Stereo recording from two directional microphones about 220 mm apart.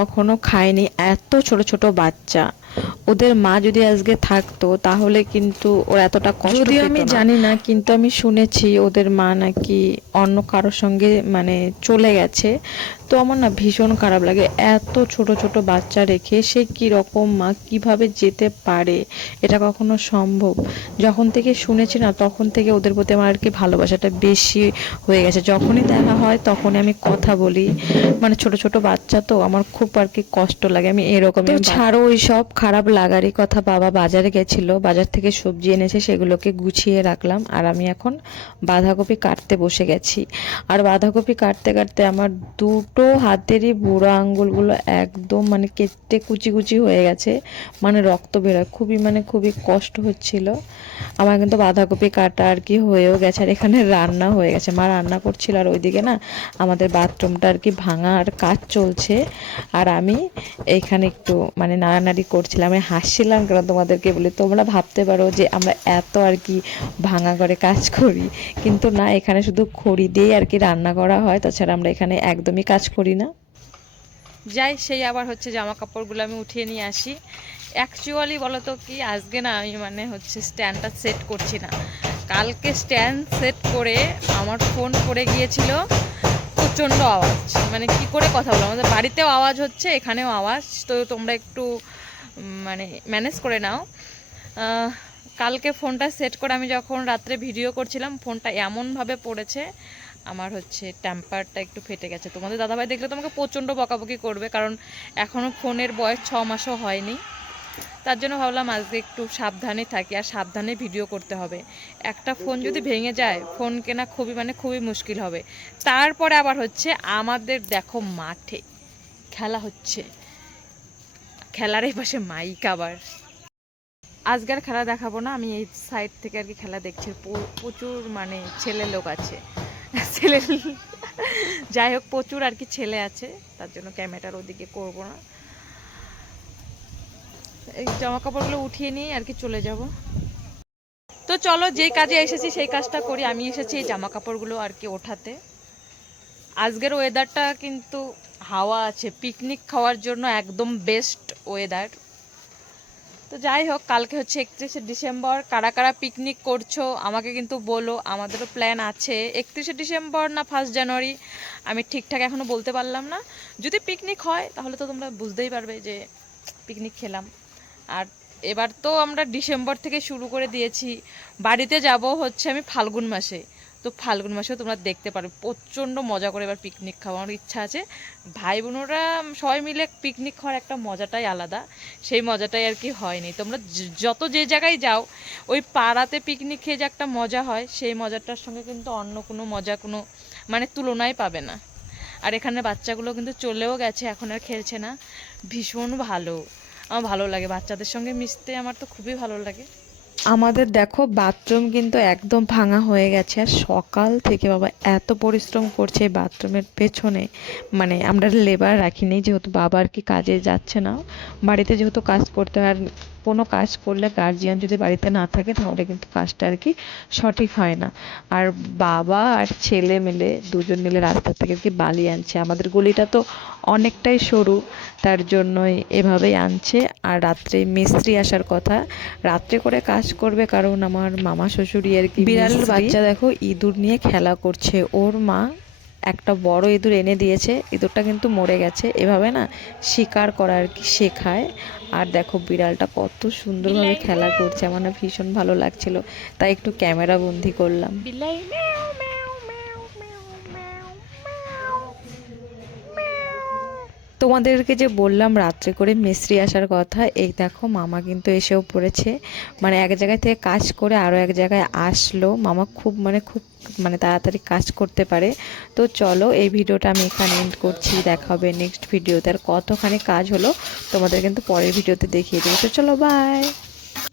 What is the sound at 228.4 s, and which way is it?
Speech, 45° left (ahead or behind).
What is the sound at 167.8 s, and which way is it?
Speech, 10° right (ahead or behind).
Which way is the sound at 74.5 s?
5° right (ahead or behind).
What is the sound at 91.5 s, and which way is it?
Speech, 5° right (ahead or behind).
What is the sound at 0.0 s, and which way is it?
Speech, 40° left (ahead or behind).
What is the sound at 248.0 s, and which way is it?
Speech, 25° right (ahead or behind).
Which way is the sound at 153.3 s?
10° right (ahead or behind).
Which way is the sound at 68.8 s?
35° left (ahead or behind).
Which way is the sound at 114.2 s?
5° right (ahead or behind).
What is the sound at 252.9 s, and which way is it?
Cat, 15° right (ahead or behind).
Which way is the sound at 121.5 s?
5° right (ahead or behind).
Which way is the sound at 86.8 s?
5° right (ahead or behind).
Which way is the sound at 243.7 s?
30° right (ahead or behind).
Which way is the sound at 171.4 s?
5° right (ahead or behind).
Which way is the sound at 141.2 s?
5° right (ahead or behind).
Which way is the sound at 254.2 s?
45° left (ahead or behind).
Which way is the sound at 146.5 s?
10° right (ahead or behind).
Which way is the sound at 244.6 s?
40° left (ahead or behind).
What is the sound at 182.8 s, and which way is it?
Speech, 5° right (ahead or behind).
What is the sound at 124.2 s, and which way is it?
Speech, 10° right (ahead or behind).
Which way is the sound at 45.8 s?
30° left (ahead or behind).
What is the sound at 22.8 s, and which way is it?
Speech, 40° left (ahead or behind).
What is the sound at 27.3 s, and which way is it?
Speech, 45° left (ahead or behind).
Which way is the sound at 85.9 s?
20° right (ahead or behind).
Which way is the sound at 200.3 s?
45° left (ahead or behind).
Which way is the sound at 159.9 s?
5° right (ahead or behind).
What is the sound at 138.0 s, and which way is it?
Speech, 10° right (ahead or behind).